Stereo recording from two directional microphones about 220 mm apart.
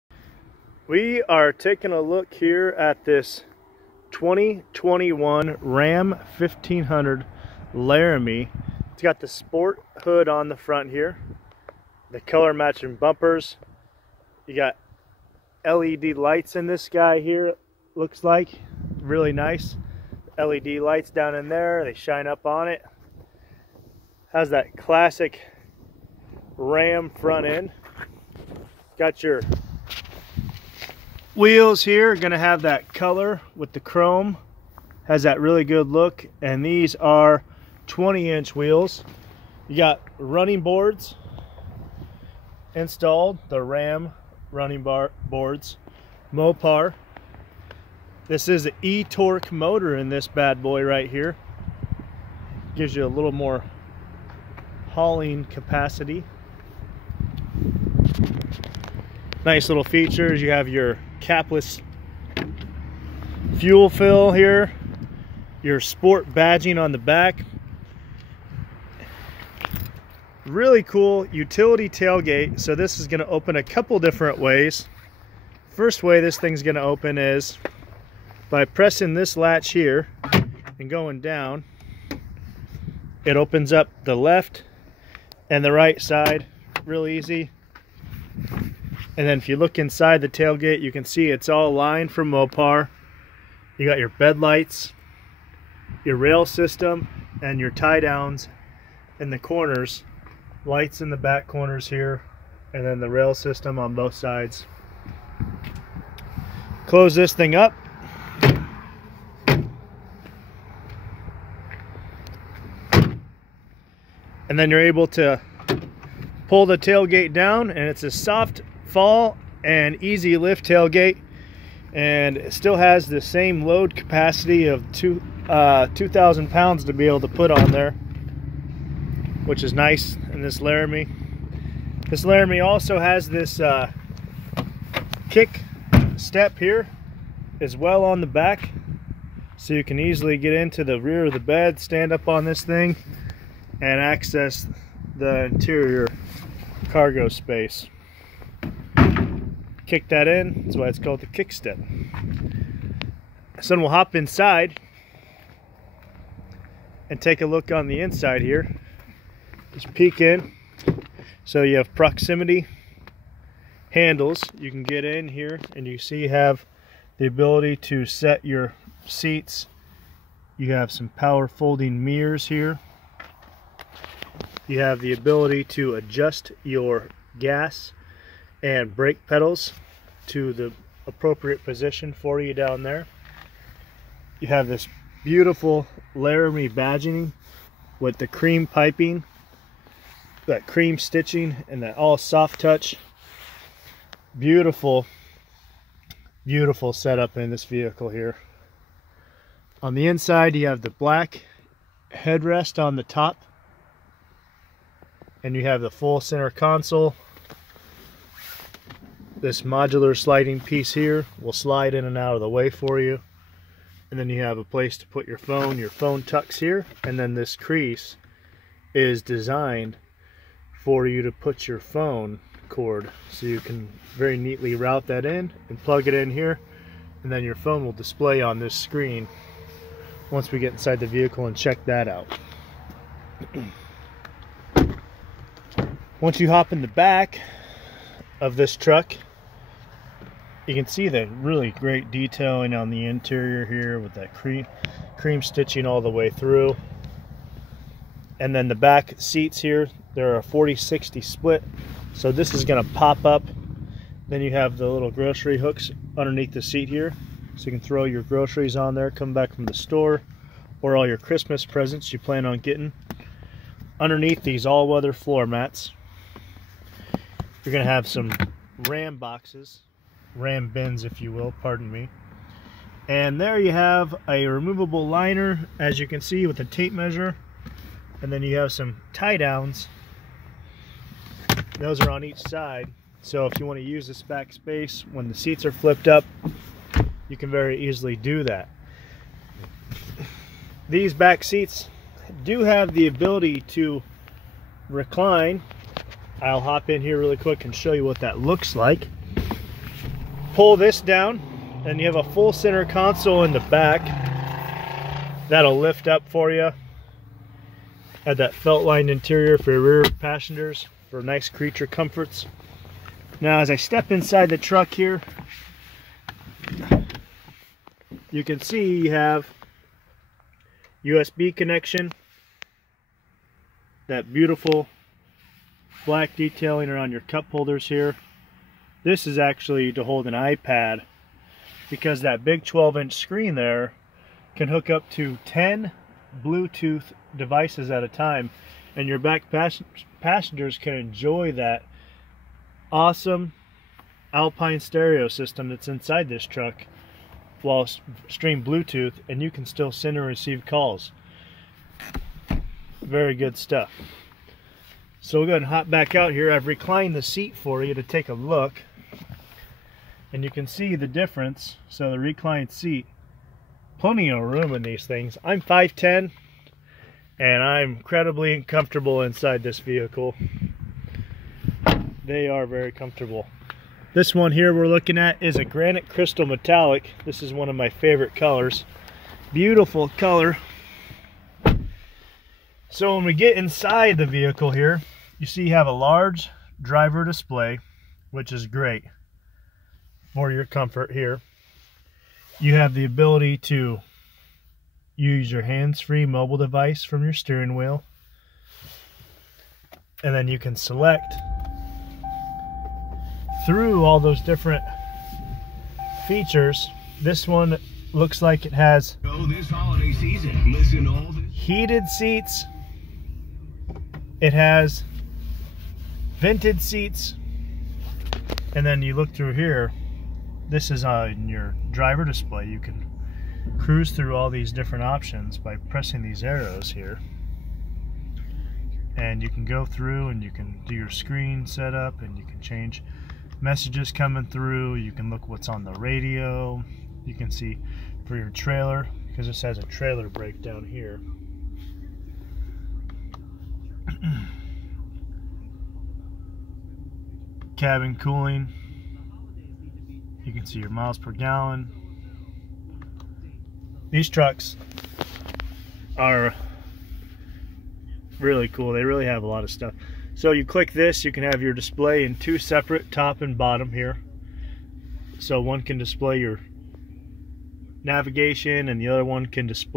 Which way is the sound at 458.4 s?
25° right (ahead or behind).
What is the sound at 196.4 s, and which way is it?
Speech, 5° right (ahead or behind).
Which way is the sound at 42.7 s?
20° left (ahead or behind).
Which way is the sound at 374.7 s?
30° right (ahead or behind).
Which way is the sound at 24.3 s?
Centre (ahead or behind).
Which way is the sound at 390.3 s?
20° left (ahead or behind).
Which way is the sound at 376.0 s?
25° right (ahead or behind).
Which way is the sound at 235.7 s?
15° right (ahead or behind).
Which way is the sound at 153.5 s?
5° right (ahead or behind).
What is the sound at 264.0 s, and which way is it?
Speech, 5° left (ahead or behind).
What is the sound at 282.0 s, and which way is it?
Speech, centre (ahead or behind).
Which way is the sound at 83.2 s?
Centre (ahead or behind).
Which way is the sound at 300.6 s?
5° right (ahead or behind).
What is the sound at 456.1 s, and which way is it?
Speech, 25° right (ahead or behind).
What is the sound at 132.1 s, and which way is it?
Speech, centre (ahead or behind).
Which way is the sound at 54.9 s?
15° left (ahead or behind).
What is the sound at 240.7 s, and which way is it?
Speech, 5° left (ahead or behind).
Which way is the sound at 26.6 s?
15° left (ahead or behind).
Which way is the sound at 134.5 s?
Centre (ahead or behind).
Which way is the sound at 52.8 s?
10° left (ahead or behind).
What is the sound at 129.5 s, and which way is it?
Speech, 5° right (ahead or behind).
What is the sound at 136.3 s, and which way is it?
Speech, centre (ahead or behind).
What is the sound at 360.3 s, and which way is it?
Speech, 5° left (ahead or behind).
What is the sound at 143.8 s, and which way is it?
Speech, centre (ahead or behind).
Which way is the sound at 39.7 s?
25° left (ahead or behind).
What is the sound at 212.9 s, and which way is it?
Speech, 15° right (ahead or behind).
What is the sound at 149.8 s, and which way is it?
Speech, 5° left (ahead or behind).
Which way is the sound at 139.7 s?
5° left (ahead or behind).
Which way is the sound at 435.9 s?
5° right (ahead or behind).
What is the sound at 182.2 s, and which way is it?
Speech, 10° right (ahead or behind).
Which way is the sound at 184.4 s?
5° right (ahead or behind).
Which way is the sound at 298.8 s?
20° right (ahead or behind).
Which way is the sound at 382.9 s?
15° right (ahead or behind).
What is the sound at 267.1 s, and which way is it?
Power windows, centre (ahead or behind).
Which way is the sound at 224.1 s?
10° right (ahead or behind).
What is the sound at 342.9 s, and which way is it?
Speech, 10° right (ahead or behind).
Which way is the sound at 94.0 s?
5° left (ahead or behind).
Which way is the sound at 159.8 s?
20° right (ahead or behind).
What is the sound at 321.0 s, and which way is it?
Speech, 5° left (ahead or behind).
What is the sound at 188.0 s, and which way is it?
Speech, 10° left (ahead or behind).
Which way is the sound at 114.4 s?
Centre (ahead or behind).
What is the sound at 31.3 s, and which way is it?
Speech, centre (ahead or behind).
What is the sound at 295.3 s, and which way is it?
Speech, 15° left (ahead or behind).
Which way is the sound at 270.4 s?
5° left (ahead or behind).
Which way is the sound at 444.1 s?
5° right (ahead or behind).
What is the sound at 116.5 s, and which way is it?
Speech, 5° right (ahead or behind).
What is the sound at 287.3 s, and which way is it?
Speech, 5° left (ahead or behind).